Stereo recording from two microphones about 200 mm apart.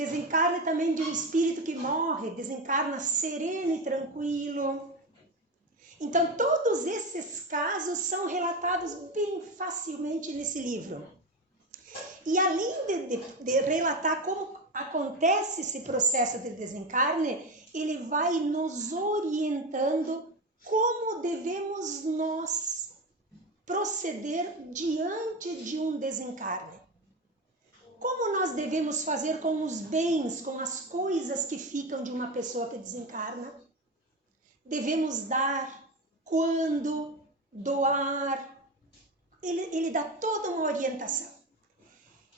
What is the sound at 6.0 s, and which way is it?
A woman's voice, 40° right (ahead or behind).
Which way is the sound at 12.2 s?
40° right (ahead or behind).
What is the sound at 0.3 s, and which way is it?
A woman's voice, 40° right (ahead or behind).